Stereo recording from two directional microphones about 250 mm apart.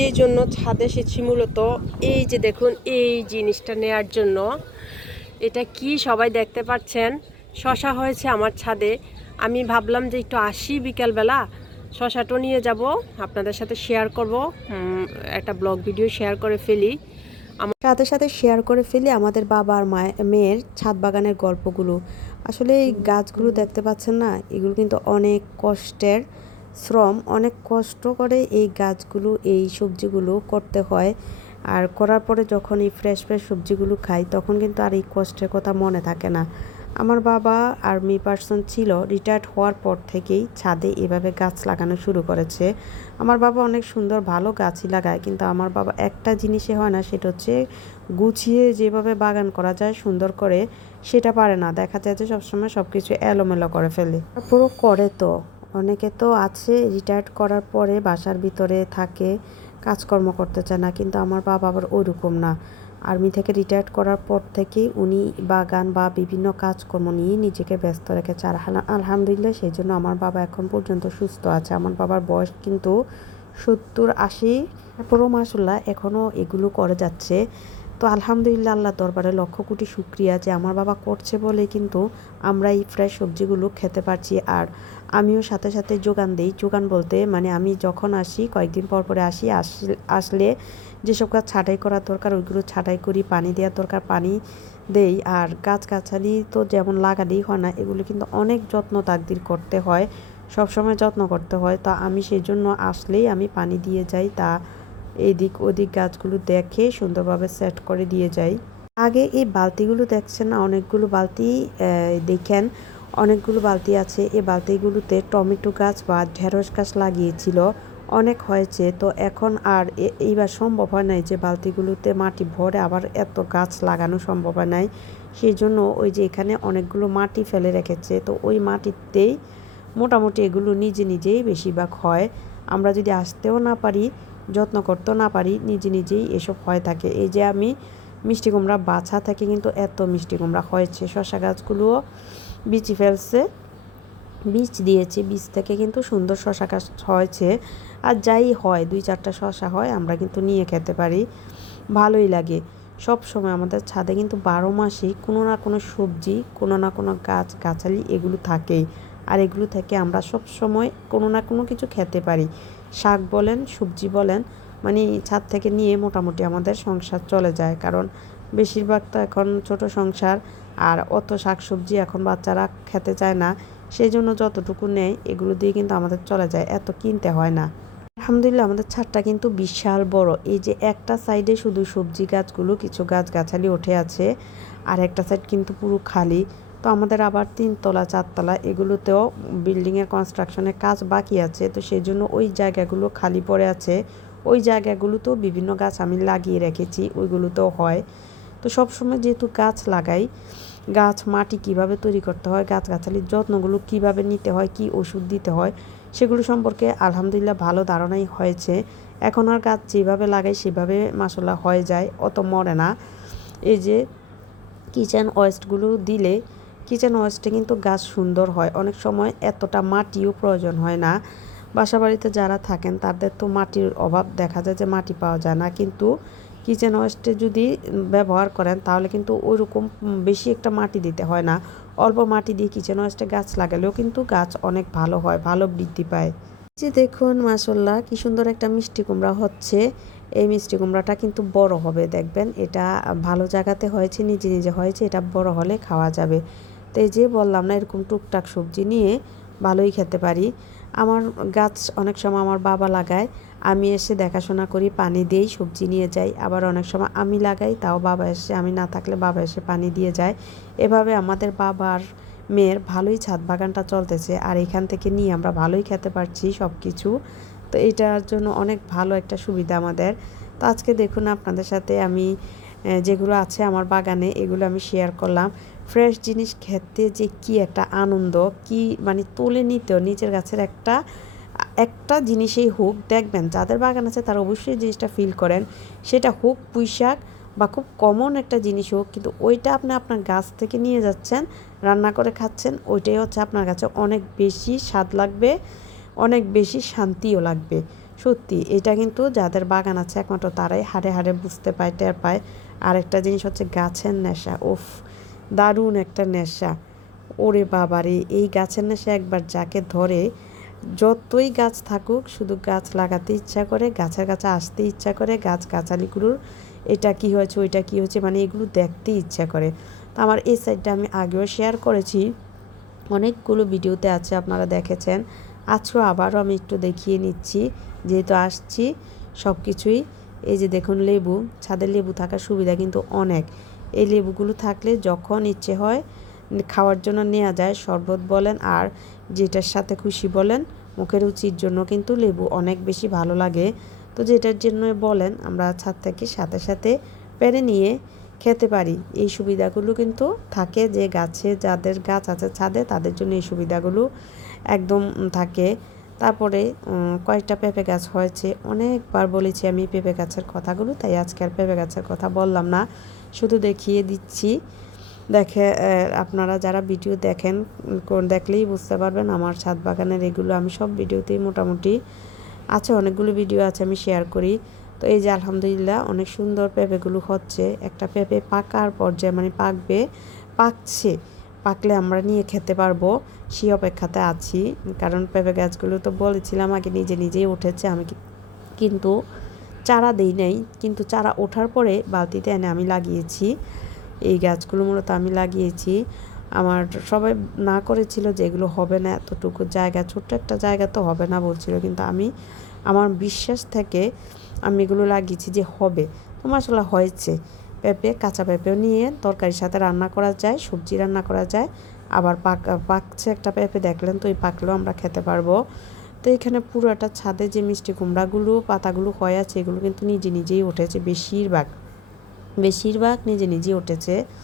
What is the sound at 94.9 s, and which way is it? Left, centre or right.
Speech, left.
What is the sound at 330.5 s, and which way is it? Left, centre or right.
Speech, left.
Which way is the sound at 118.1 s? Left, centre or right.
Left.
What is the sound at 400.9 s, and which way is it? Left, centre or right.
A woman's voice, left.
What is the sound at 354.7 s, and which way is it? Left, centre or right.
A woman's voice, left.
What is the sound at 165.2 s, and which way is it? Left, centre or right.
A woman's voice, left.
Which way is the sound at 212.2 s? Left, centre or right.
Left.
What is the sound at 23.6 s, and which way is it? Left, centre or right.
Speech, left.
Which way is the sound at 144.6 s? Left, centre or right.
Left.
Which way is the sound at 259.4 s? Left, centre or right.
Left.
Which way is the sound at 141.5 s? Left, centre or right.
Left.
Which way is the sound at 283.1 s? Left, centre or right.
Left.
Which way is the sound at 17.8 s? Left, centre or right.
Left.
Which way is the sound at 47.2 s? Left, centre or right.
Left.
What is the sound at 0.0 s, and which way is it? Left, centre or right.
Speech, centre.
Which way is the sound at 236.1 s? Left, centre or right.
Left.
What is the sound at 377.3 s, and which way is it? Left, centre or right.
A woman's voice, left.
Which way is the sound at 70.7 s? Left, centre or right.
Left.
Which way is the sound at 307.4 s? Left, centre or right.
Left.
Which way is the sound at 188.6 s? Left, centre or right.
Left.